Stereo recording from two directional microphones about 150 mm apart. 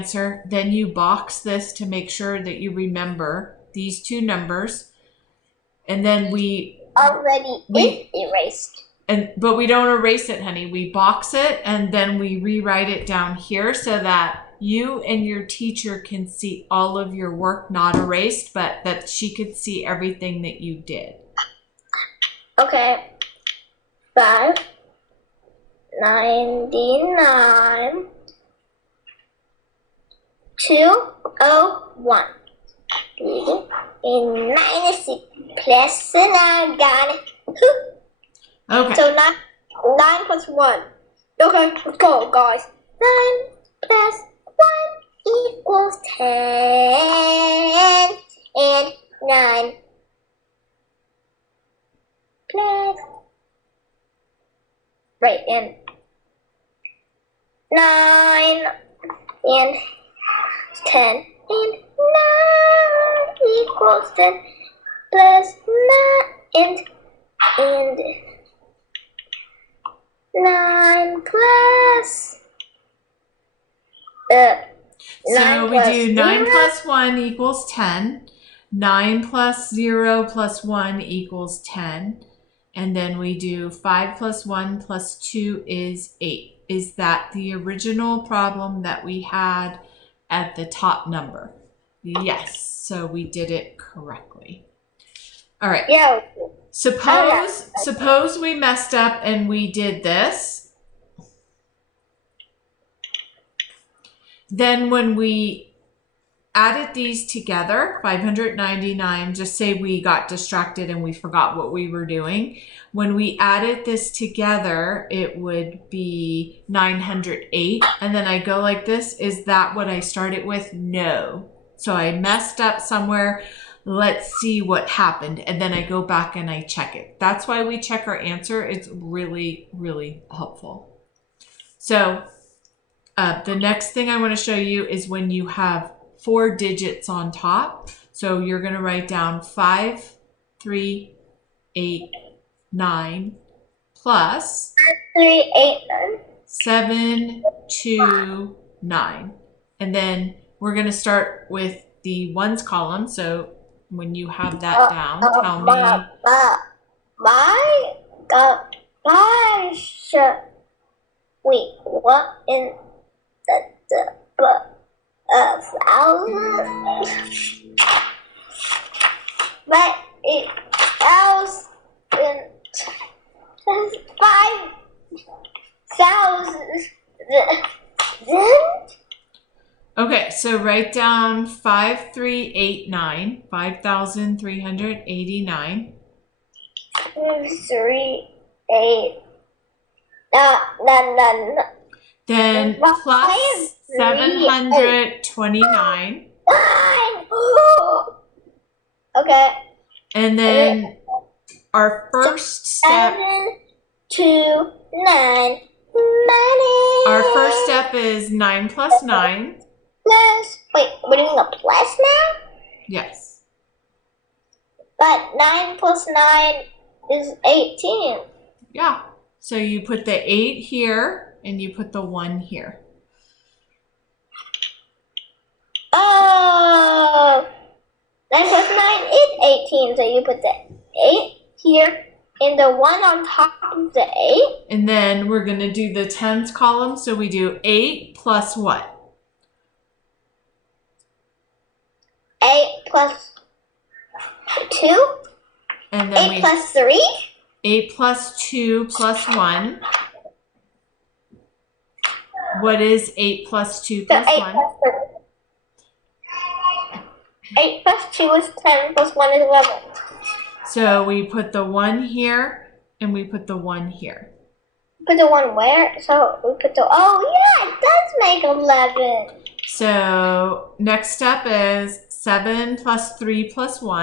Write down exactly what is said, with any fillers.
answer. Then you box this to make sure that you remember these two numbers. And then we already we, erased. And but we don't erase it, honey. We box it and then we rewrite it down here so that you and your teacher can see all of your work, not erased, but that she could see everything that you did. Okay. Five, ninety-nine, two oh one. In ninety-six plus nine, got it. Okay. So nine, nine plus one. Okay, let's go, guys. Nine plus one equals ten, and nine plus right and nine and ten and nine equals ten plus nine and and nine plus uh so we do nine plus one equals ten, nine plus zero plus one equals ten, and then we do five plus one plus two is eight. Is that the original problem that we had at the top number? Yes, so we did it correctly. All right. Yeah. Suppose oh, yeah. suppose we messed up and we did this. Then when we added these together, five hundred ninety-nine, just say we got distracted and we forgot what we were doing. When we added this together, it would be nine hundred eight. And then I go like this. Is that what I started with? No. So I messed up somewhere. Let's see what happened. And then I go back and I check it. That's why we check our answer. It's really, really helpful. So uh, the next thing I want to show you is when you have four digits on top. So you're going to write down five, three, eight, nine plus three, eight, nine. seven, two, nine. And then we're going to start with the ones column. So when you have that down, uh, tell me. Uh, uh, my gosh. Wait, what in the, the uh, thousand? But it thousand, five thousand. Okay, so write down five three eight nine, five thousand three hundred eighty-nine. Three, eight, no, no, no, no. Then plus seven hundred twenty-nine. Nine. Okay. And then our first step. Seven, two, nine. Money. Our first step is nine plus nine. Plus, wait, we're doing a plus now? Yes. But nine plus nine is eighteen. Yeah. So you put the eight here and you put the one here. Oh, nine plus nine is eighteen. So you put the eight here and the one on top of the eight. And then we're going to do the tens column. So we do eight plus what? eight plus two. And then eight we, plus three. eight plus two plus one. What is eight plus two plus so eight one? Plus eight plus two is ten, plus one is eleven. So we put the one here, and we put the one here. Put the one where? So we put the, oh yeah, it does make eleven. So next step is seven plus three plus one.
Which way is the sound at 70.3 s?
30° right (ahead or behind).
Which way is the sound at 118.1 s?
25° left (ahead or behind).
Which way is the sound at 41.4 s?
30° right (ahead or behind).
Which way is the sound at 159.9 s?
30° right (ahead or behind).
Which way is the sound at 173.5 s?
30° right (ahead or behind).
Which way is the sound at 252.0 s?
30° right (ahead or behind).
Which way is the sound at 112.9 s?
25° left (ahead or behind).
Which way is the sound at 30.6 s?
30° right (ahead or behind).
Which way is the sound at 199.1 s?
30° right (ahead or behind).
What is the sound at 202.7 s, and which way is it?
Speech, 30° right (ahead or behind).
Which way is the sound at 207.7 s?
25° left (ahead or behind).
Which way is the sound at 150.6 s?
25° left (ahead or behind).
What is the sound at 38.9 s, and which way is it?
Child singing, 30° right (ahead or behind).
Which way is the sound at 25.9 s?
35° right (ahead or behind).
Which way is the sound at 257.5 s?
35° right (ahead or behind).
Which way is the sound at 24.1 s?
35° right (ahead or behind).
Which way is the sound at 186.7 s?
30° right (ahead or behind).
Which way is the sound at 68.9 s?
30° right (ahead or behind).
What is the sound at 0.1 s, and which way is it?
A woman's voice, 20° left (ahead or behind).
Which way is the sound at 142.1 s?
30° right (ahead or behind).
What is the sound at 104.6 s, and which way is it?
A woman's voice, 25° left (ahead or behind).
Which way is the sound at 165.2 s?
30° right (ahead or behind).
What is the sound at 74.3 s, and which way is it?
Speech, 35° right (ahead or behind).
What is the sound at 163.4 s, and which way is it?
Burping, 30° right (ahead or behind).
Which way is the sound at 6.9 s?
35° right (ahead or behind).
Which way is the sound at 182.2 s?
25° left (ahead or behind).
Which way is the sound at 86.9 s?
20° left (ahead or behind).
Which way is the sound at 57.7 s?
30° right (ahead or behind).